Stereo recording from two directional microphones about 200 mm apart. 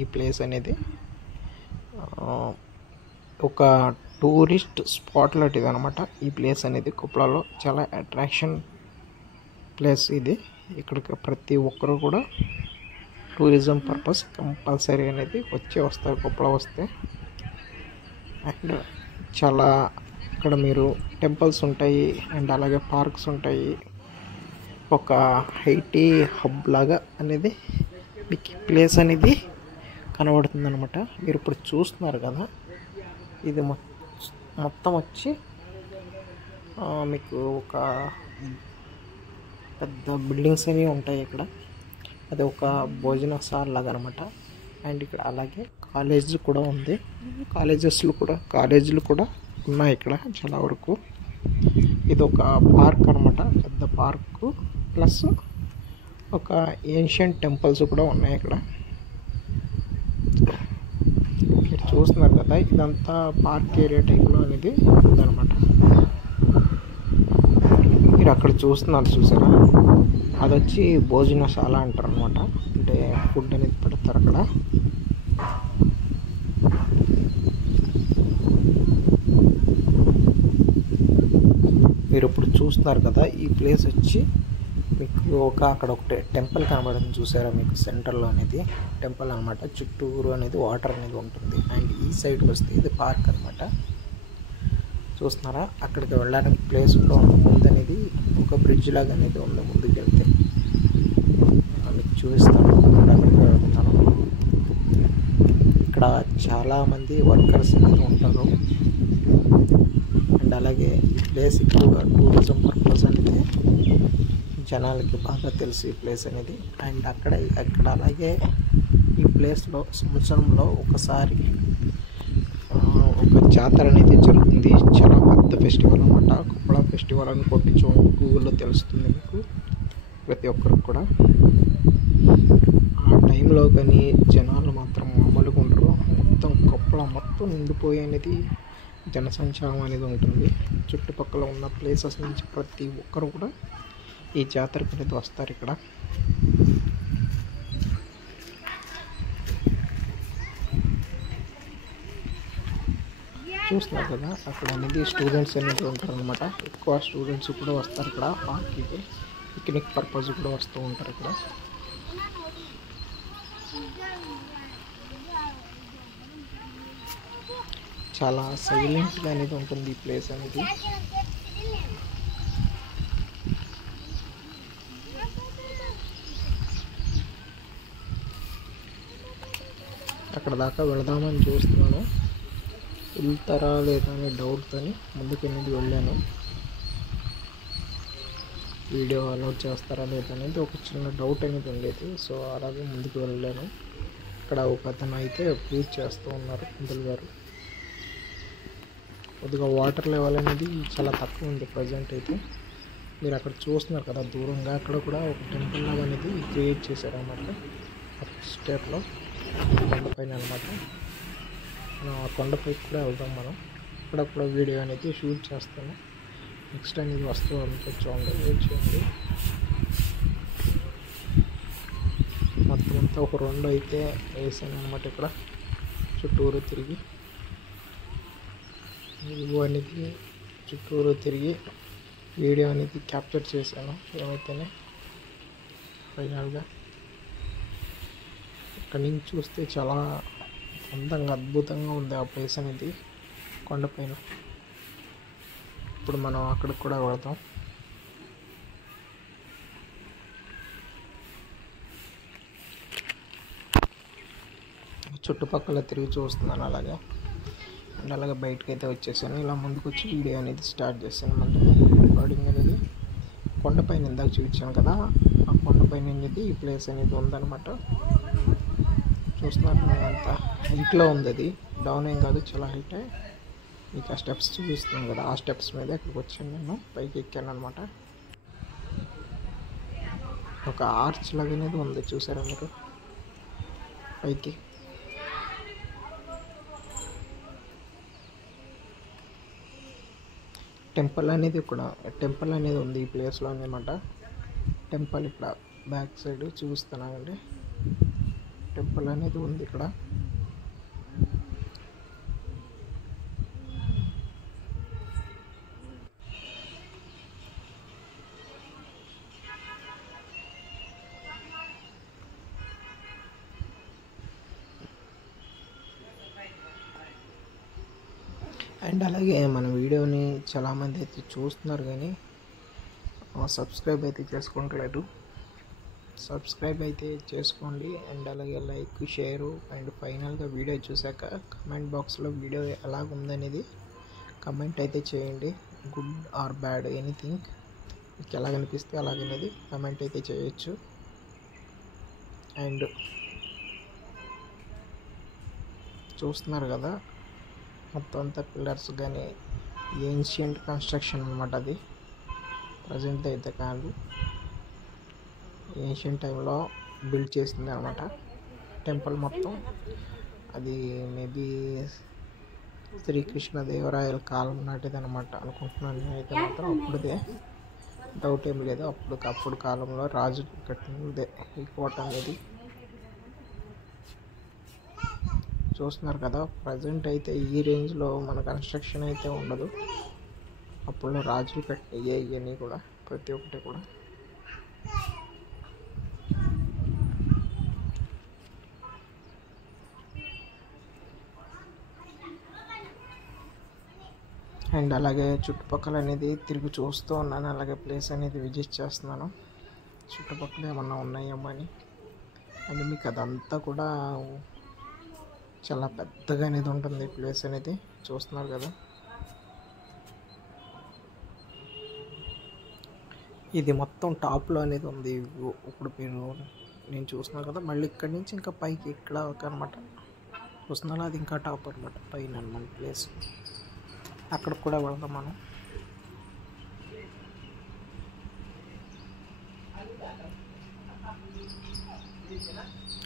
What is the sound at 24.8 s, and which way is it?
Speech, 40° left (ahead or behind).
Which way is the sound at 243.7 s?
20° left (ahead or behind).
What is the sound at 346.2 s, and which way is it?
Speech, 25° left (ahead or behind).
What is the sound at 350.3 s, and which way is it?
Speech, 25° left (ahead or behind).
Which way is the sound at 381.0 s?
25° left (ahead or behind).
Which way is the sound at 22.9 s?
45° left (ahead or behind).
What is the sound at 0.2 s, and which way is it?
Speech, 40° left (ahead or behind).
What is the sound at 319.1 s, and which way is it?
Speech, 25° left (ahead or behind).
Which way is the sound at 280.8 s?
30° left (ahead or behind).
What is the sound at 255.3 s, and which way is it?
Speech, 25° left (ahead or behind).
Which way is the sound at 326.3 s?
25° left (ahead or behind).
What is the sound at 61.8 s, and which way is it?
Speech, 35° left (ahead or behind).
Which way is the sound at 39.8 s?
30° left (ahead or behind).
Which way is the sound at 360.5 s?
25° left (ahead or behind).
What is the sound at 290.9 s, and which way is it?
Speech, 25° left (ahead or behind).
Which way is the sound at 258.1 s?
30° left (ahead or behind).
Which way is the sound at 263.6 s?
25° left (ahead or behind).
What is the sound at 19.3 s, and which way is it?
Speech, 45° left (ahead or behind).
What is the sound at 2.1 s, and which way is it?
Speech, 35° left (ahead or behind).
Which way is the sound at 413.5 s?
15° left (ahead or behind).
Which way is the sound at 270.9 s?
25° left (ahead or behind).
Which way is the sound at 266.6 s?
25° left (ahead or behind).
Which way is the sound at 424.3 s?
20° left (ahead or behind).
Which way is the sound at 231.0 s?
25° left (ahead or behind).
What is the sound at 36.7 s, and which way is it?
Speech, 25° left (ahead or behind).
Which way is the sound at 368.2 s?
25° left (ahead or behind).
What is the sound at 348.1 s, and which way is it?
Speech, 25° left (ahead or behind).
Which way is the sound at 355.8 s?
25° left (ahead or behind).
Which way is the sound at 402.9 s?
25° left (ahead or behind).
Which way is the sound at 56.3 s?
40° left (ahead or behind).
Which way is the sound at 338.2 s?
25° left (ahead or behind).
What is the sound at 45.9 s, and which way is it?
Speech, 40° left (ahead or behind).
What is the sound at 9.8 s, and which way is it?
Speech, 45° left (ahead or behind).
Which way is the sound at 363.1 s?
25° left (ahead or behind).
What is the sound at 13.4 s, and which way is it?
Speech, 40° left (ahead or behind).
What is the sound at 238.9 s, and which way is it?
Speech, 25° left (ahead or behind).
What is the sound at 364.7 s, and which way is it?
Speech, 25° left (ahead or behind).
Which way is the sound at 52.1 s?
40° left (ahead or behind).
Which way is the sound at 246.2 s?
25° left (ahead or behind).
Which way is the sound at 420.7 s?
15° left (ahead or behind).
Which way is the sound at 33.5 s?
25° left (ahead or behind).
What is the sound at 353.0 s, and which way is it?
Speech, 25° left (ahead or behind).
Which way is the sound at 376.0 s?
25° left (ahead or behind).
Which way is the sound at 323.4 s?
25° left (ahead or behind).